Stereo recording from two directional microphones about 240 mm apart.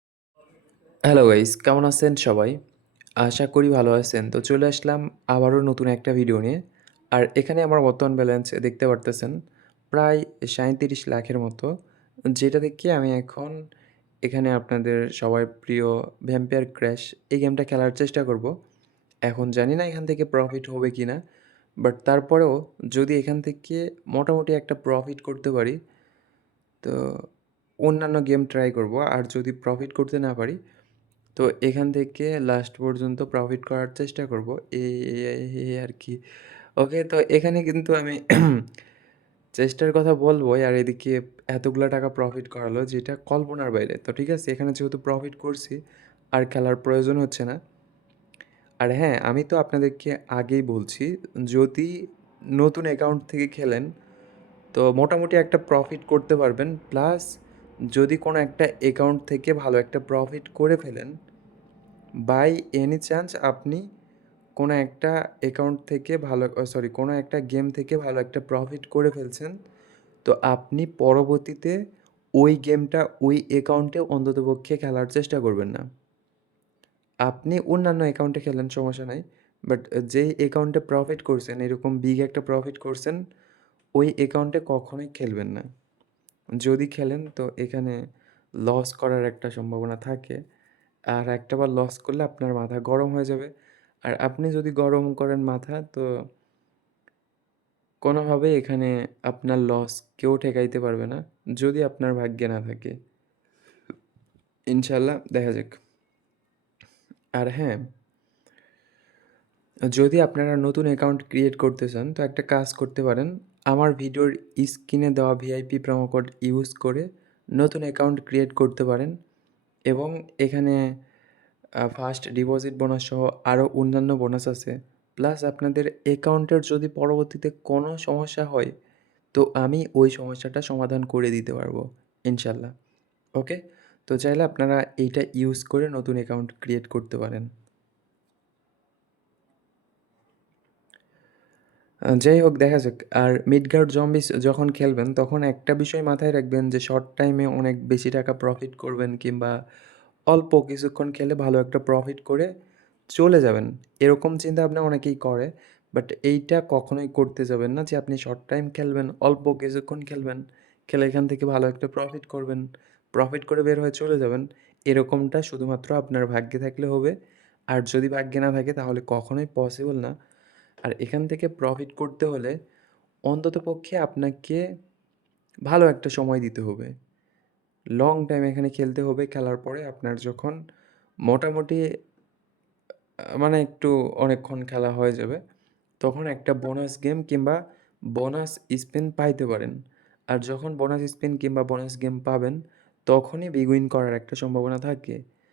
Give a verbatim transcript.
Hello guys, কেমন আছেন সবাই? আশা করি ভালো আছেন। তো চলে আসলাম আবারও নতুন একটা ভিডিও নিয়ে। আর এখানে আমার বর্তমান ব্যালেন্স দেখতে পারতেছেন প্রায় সাঁইত্রিশ লাখের মতো। যেটা দেখে আমি এখন এখানে আপনাদের সবার প্রিয় ভ্যাম্পায়ার ক্র্যাশ এই গেমটা খেলার চেষ্টা করব। এখন জানি না এখান থেকে প্রফিট হবে কি না, বাট তারপরেও যদি এখান থেকে মোটামুটি একটা প্রফিট করতে পারি তো অন্যান্য গেম ট্রাই করব। আর যদি প্রফিট করতে না পারি তো এখান থেকে লাস্ট পর্যন্ত প্রফিট করার চেষ্টা করব এই আর কি। ওকে, তো এখানে কিন্তু আমি চেষ্টার কথা বলবোই, আর এদিকে এতগুলো টাকা প্রফিট করালো যেটা কল্পনার বাইরে। তো ঠিক আছে, এখানে যেহেতু প্রফিট করছি আর খেলার প্রয়োজন হচ্ছে না। আর হ্যাঁ, আমি তো আপনাদেরকে আগেই বলছি যদি নতুন অ্যাকাউন্ট থেকে খেলেন তো মোটামুটি একটা প্রফিট করতে পারবেন। প্লাস যদি কোনো একটা অ্যাকাউন্ট থেকে ভালো একটা প্রফিট করে ফেলেন, বাই এনি চান্স আপনি কোনো একটা অ্যাকাউন্ট থেকে ভালো সরি কোনো একটা গেম থেকে ভালো একটা প্রফিট করে ফেলছেন, তো আপনি পরবর্তীতে ওই গেমটা ওই অ্যাকাউন্টে অন্ততপক্ষে খেলার চেষ্টা করবেন না। আপনি অন্যান্য অ্যাকাউন্টে খেলেন, সমস্যা নাই, বাট যেই অ্যাকাউন্টে প্রফিট করছেন, এরকম বিগ একটা প্রফিট করছেন, ওই অ্যাকাউন্টে কখনোই খেলবেন না। যদি খেলেন তো এখানে লস করার একটা সম্ভাবনা থাকে, আর একটাবার লস করলে আপনার মাথা গরম হয়ে যাবে। আর আপনি যদি গরম করেন মাথা, তো কোনোভাবে এখানে আপনার লস কেউ ঠেকাইতে পারবে না যদি আপনার ভাগ্যে না থাকে। ইনশাল্লাহ দেখা যাক। আর হ্যাঁ, যদি আপনারা নতুন অ্যাকাউন্ট ক্রিয়েট করতে চান তো একটা কাজ করতে পারেন, আমার ভিডিওর স্ক্রিনে দেওয়া ভিআইপি প্রোমো কোড ইউজ করে নতুন অ্যাকাউন্ট ক্রিয়েট করতে পারেন এবং এখানে ফার্স্ট ডিপোজিট বোনাস সহ আরও অন্যান্য বোনাস আছে। প্লাস আপনাদের অ্যাকাউন্টের যদি পরবর্তীতে কোনো সমস্যা হয় তো আমি ওই সমস্যাটা সমাধান করে দিতে পারবো ইনশাল্লাহ। ওকে, তো চাইলে আপনারা এইটা ইউজ করে নতুন অ্যাকাউন্ট ক্রিয়েট করতে পারেন। যাই হোক, দেখা যাক। আর মিডগার্ড জম্বিস যখন খেলবেন তখন একটা বিষয় মাথায় রাখবেন যে শর্ট টাইমে অনেক বেশি টাকা প্রফিট করবেন, কিংবা অল্প কিছুক্ষণ খেলে ভালো একটা প্রফিট করে চলে যাবেন, এরকম চিন্তা ভাবনা অনেকেই করে। বাট এইটা কখনোই করতে যাবেন না যে আপনি শর্ট টাইম খেলবেন, অল্প কিছুক্ষণ খেলবেন, খেলে এখান থেকে ভালো একটা প্রফিট করবেন, প্রফিট করে বের হয়ে চলে যাবেন। এরকমটা শুধুমাত্র আপনার ভাগ্যে থাকলে হবে, আর যদি ভাগ্যে না থাকে তাহলে কখনোই পসিবল না। আর এখান থেকে প্রফিট করতে হলে অন্ততপক্ষে আপনাকে ভালো একটা সময় দিতে হবে, লং টাইম এখানে খেলতে হবে। খেলার পরে আপনার যখন মোটামুটি মানে একটু অনেকক্ষণ খেলা হয়ে যাবে তখন একটা বোনাস গেম কিংবা বোনাস স্পিন পাইতে পারেন। আর যখন বোনাস স্পিন কিংবা বোনাস গেম পাবেন তখনই বিগ উইন করার একটা সম্ভাবনা থাকে।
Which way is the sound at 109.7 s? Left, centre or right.
Right.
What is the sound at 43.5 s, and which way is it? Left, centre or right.
Speech, right.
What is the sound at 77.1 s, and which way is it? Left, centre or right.
Speech, right.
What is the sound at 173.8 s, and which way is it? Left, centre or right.
Speech, right.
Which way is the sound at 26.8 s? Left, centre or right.
Right.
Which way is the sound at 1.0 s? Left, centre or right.
Right.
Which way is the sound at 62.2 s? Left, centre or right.
Right.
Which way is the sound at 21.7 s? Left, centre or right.
Right.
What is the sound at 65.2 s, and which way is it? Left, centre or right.
Speech, right.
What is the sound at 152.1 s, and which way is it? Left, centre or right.
Speech, right.